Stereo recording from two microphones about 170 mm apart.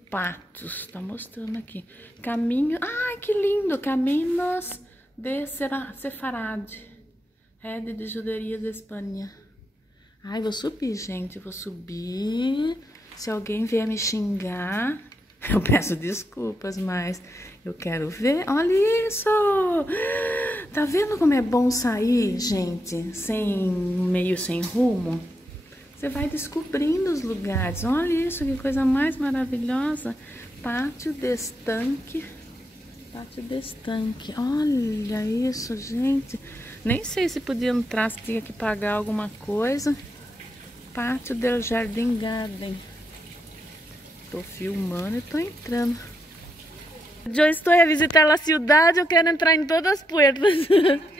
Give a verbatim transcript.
Patos, tá mostrando aqui. Caminho, ai que lindo, Caminos de Sefarad, rede de juderia da Espanha. Ai, vou subir, gente, vou subir. Se alguém vier me xingar, eu peço desculpas, mas eu quero ver. Olha isso! Tá vendo como é bom sair, gente, sem meio sem rumo? Você vai descobrindo os lugares. Olha isso, que coisa mais maravilhosa. Pátio de estanque. Pátio de estanque. Olha isso, gente. Nem sei se podia entrar, se tinha que pagar alguma coisa. Pátio del Jardim Garden. Tô filmando e tô entrando. Eu estou a visitar a cidade, eu quero entrar em todas as portas.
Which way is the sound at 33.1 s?
30° left (ahead or behind).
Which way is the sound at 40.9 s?
15° left (ahead or behind).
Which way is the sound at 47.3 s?
10° left (ahead or behind).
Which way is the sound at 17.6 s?
15° left (ahead or behind).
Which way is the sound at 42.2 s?
25° left (ahead or behind).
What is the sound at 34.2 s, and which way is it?
A woman's voice, 20° left (ahead or behind).